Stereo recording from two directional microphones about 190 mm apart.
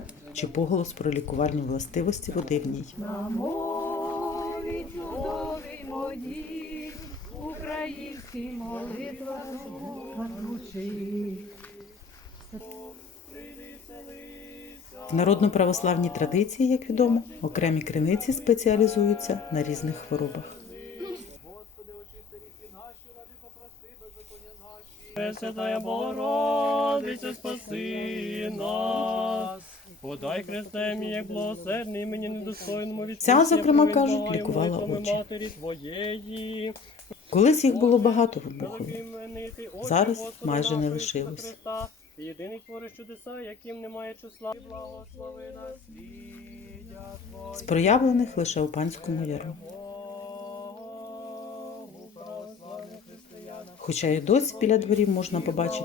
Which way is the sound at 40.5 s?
35° left (ahead or behind).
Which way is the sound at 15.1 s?
35° left (ahead or behind).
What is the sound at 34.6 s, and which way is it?
Speech, 20° left (ahead or behind).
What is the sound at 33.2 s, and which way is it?
Speech, 35° left (ahead or behind).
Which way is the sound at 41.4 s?
15° left (ahead or behind).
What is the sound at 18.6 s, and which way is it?
Speech, 35° left (ahead or behind).